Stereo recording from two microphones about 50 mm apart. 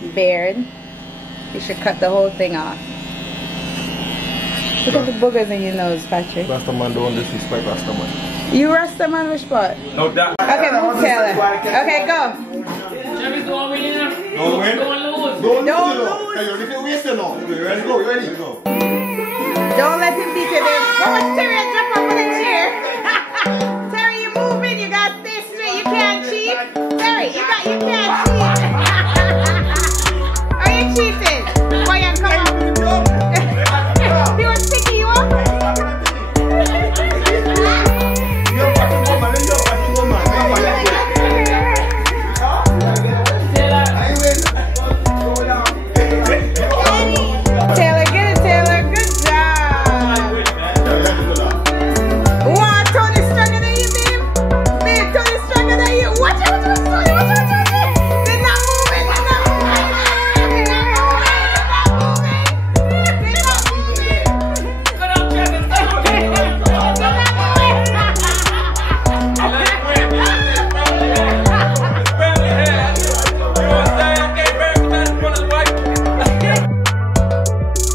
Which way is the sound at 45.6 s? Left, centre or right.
Centre.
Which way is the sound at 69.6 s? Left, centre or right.
Centre.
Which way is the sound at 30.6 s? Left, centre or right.
Centre.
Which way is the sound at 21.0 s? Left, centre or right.
Centre.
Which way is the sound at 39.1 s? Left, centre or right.
Centre.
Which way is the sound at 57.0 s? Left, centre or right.
Centre.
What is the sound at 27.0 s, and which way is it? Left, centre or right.
Music, right.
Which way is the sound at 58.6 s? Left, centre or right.
Centre.